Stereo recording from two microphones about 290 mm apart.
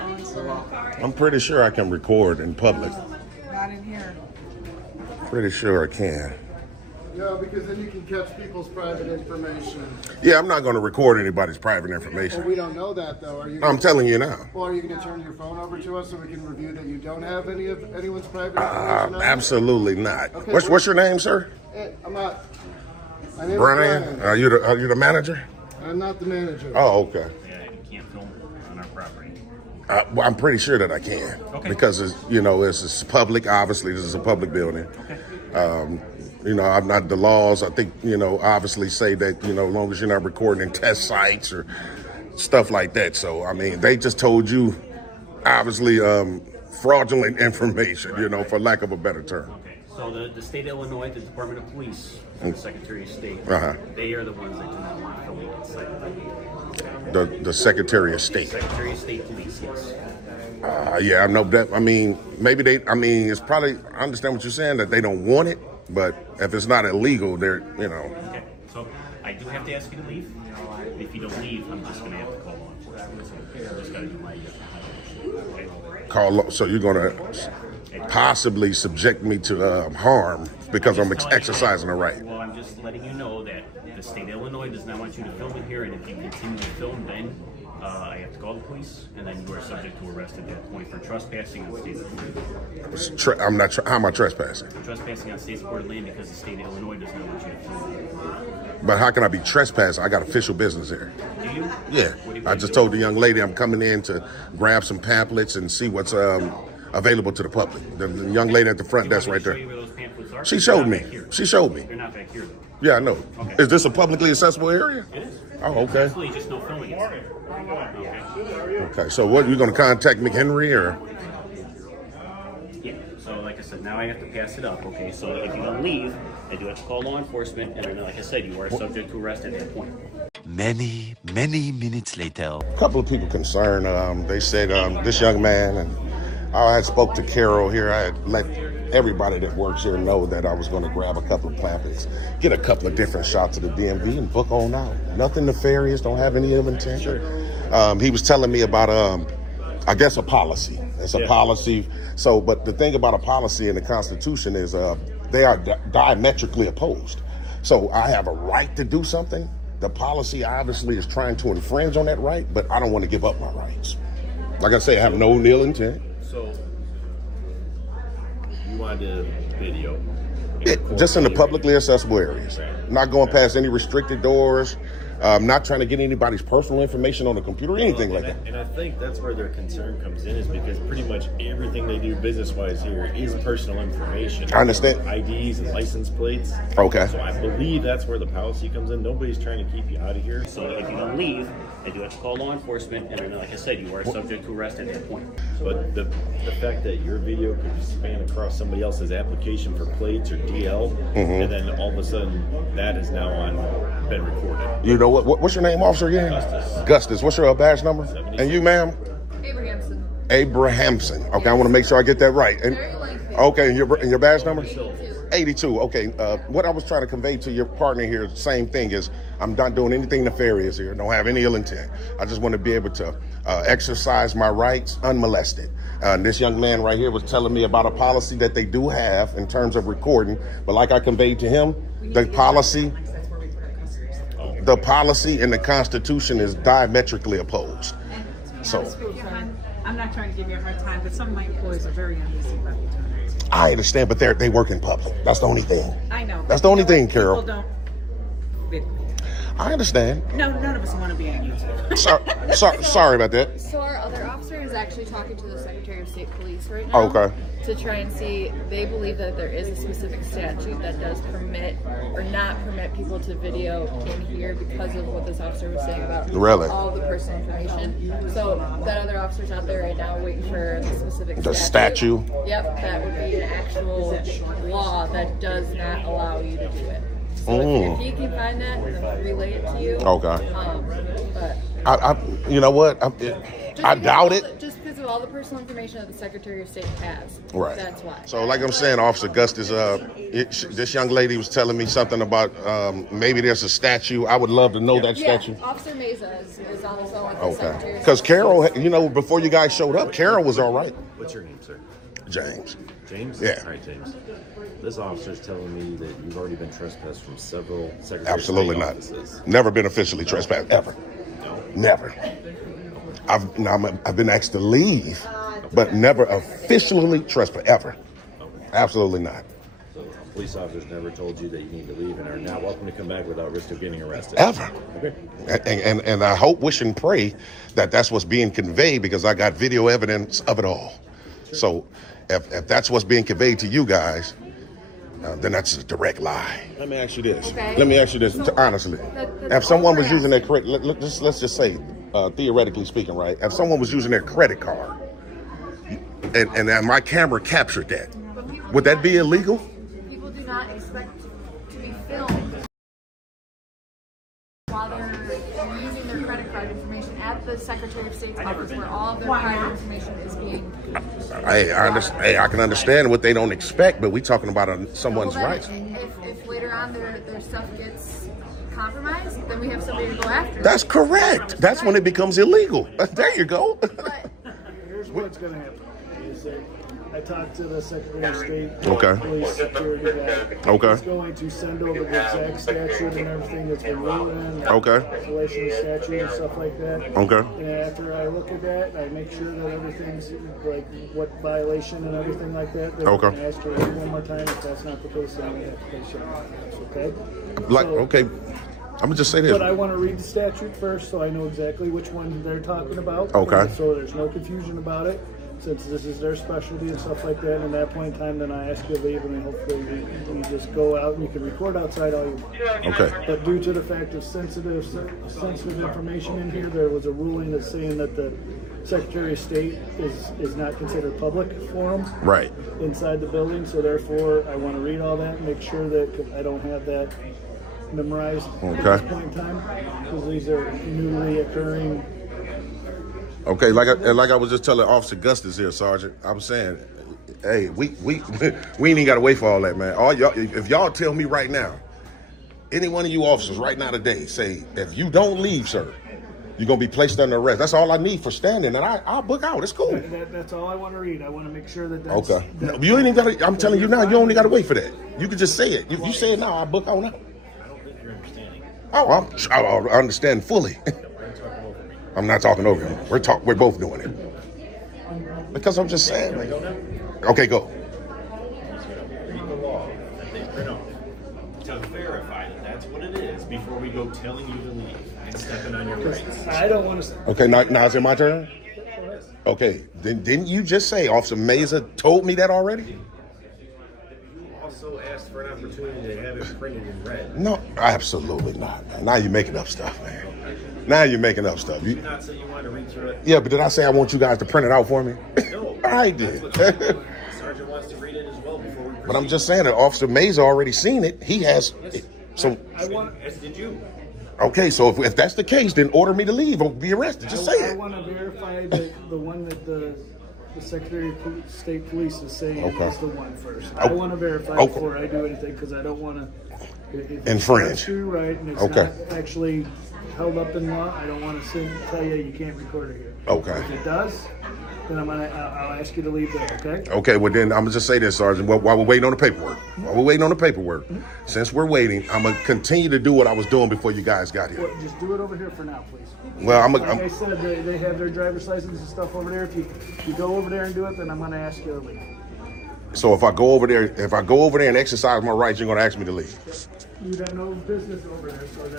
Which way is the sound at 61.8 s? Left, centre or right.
Right.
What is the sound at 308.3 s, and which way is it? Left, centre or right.
A man's voice, centre.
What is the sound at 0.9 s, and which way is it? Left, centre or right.
Speech, right.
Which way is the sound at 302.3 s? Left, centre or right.
Centre.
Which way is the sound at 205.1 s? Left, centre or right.
Centre.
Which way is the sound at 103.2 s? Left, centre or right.
Centre.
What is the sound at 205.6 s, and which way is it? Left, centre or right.
A man's voice, centre.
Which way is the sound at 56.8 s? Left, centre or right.
Right.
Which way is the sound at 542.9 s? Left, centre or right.
Centre.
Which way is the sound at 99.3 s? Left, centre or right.
Right.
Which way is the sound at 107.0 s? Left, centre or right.
Right.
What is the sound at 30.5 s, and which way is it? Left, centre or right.
Speech, right.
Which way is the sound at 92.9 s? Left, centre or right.
Right.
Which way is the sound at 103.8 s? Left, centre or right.
Right.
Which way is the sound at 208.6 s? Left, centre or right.
Centre.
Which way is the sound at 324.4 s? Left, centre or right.
Centre.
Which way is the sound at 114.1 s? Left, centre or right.
Right.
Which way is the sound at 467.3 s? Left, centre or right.
Centre.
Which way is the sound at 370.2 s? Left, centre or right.
Centre.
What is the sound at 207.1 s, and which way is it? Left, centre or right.
Speech, centre.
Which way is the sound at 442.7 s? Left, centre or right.
Centre.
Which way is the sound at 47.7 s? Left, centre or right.
Centre.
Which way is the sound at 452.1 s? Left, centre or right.
Left.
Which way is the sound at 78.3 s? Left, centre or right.
Right.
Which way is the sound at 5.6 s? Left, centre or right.
Centre.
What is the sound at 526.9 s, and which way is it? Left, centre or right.
Speech, centre.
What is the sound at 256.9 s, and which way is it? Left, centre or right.
A man's voice, centre.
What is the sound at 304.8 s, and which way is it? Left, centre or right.
A man's voice, centre.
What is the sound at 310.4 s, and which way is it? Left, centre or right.
Speech, centre.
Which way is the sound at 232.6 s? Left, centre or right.
Centre.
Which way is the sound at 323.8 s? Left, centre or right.
Centre.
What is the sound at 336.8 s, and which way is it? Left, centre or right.
Speech, left.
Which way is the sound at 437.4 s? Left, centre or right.
Centre.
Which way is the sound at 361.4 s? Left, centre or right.
Centre.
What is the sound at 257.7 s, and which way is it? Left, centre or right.
A woman's voice, left.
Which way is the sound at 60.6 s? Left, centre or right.
Centre.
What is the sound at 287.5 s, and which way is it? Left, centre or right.
A man's voice, centre.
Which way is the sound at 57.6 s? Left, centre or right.
Right.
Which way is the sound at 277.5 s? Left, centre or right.
Centre.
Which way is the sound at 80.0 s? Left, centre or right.
Centre.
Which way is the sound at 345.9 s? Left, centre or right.
Centre.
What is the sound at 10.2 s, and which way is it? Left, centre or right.
Speech, centre.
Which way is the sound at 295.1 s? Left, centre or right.
Left.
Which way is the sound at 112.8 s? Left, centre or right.
Right.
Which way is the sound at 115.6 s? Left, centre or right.
Centre.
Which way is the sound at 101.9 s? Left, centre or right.
Right.